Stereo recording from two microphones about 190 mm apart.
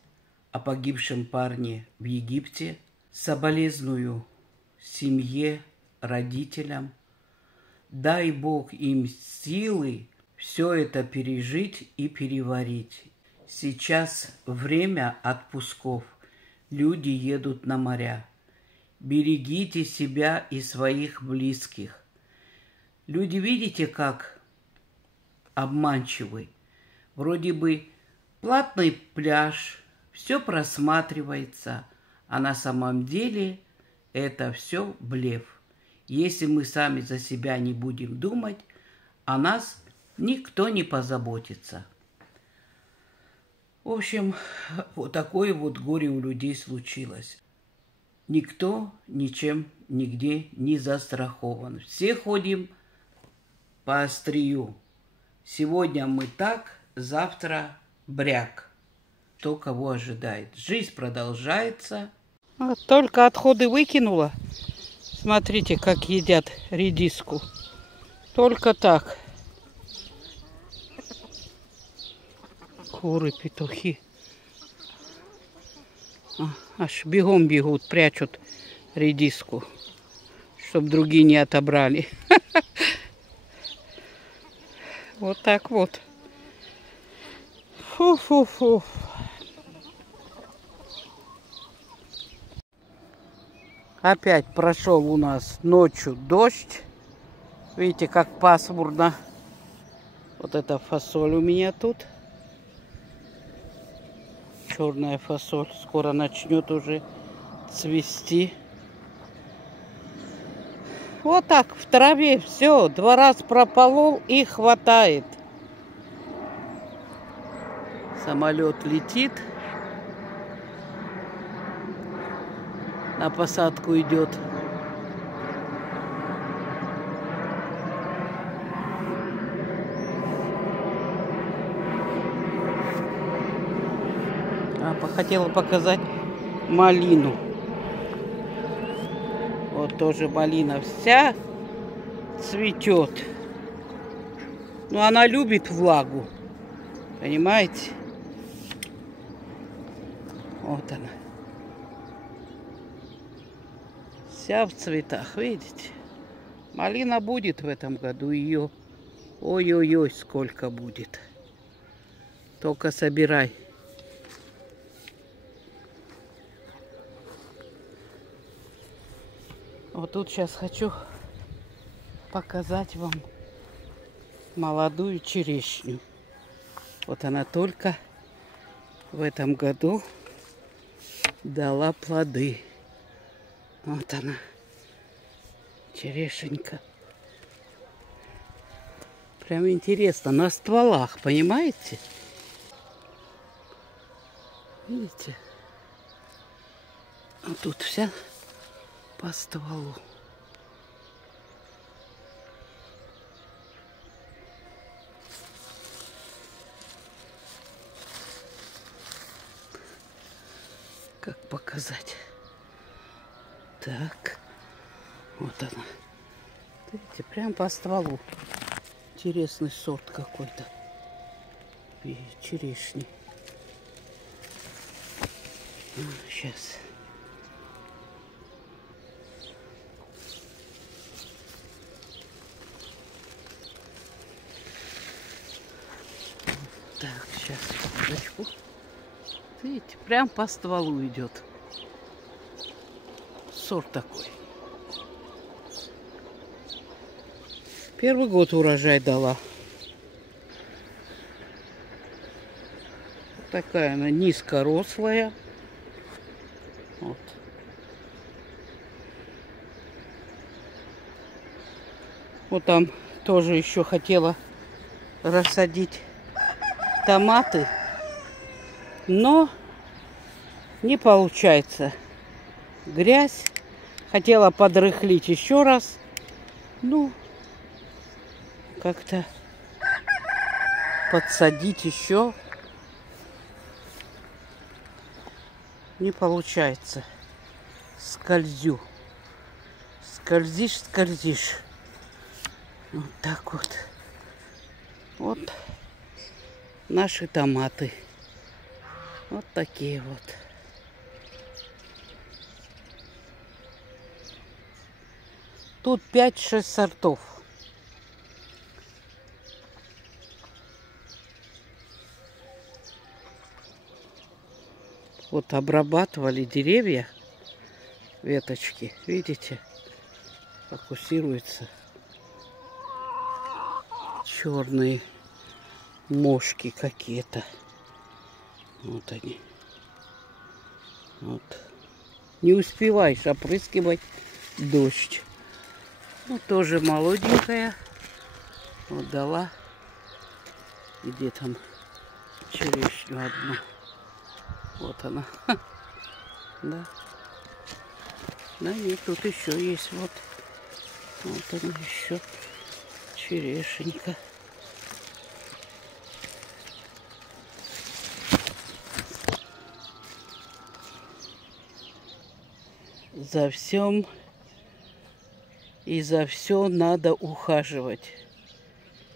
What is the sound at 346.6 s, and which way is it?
Speech, 15° right (ahead or behind).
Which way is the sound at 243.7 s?
5° right (ahead or behind).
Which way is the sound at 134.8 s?
10° right (ahead or behind).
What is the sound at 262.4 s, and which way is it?
Speech, 15° right (ahead or behind).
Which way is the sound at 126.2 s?
10° left (ahead or behind).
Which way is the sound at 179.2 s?
10° right (ahead or behind).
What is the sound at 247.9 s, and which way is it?
Speech, 25° right (ahead or behind).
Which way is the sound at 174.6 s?
15° right (ahead or behind).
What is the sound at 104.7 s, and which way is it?
Speech, 5° right (ahead or behind).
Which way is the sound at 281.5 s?
10° left (ahead or behind).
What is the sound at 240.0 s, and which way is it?
Speech, 5° left (ahead or behind).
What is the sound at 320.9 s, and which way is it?
Speech, 15° right (ahead or behind).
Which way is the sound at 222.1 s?
20° right (ahead or behind).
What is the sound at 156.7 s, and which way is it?
Speech, 10° right (ahead or behind).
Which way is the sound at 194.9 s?
25° right (ahead or behind).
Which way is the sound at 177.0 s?
15° right (ahead or behind).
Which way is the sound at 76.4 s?
Centre (ahead or behind).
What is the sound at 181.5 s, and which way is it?
Speech, 15° right (ahead or behind).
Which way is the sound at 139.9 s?
5° left (ahead or behind).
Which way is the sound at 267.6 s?
30° right (ahead or behind).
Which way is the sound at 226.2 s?
5° right (ahead or behind).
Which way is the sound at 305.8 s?
10° right (ahead or behind).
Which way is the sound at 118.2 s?
10° right (ahead or behind).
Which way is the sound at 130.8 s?
10° left (ahead or behind).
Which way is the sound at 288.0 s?
20° right (ahead or behind).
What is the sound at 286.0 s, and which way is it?
Speech, 20° right (ahead or behind).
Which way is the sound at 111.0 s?
10° right (ahead or behind).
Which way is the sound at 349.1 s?
15° left (ahead or behind).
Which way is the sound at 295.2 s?
5° right (ahead or behind).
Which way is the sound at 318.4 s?
15° right (ahead or behind).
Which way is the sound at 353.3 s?
10° left (ahead or behind).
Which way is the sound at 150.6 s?
Centre (ahead or behind).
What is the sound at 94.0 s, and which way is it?
Speech, 15° right (ahead or behind).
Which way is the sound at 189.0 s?
10° right (ahead or behind).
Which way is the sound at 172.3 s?
10° right (ahead or behind).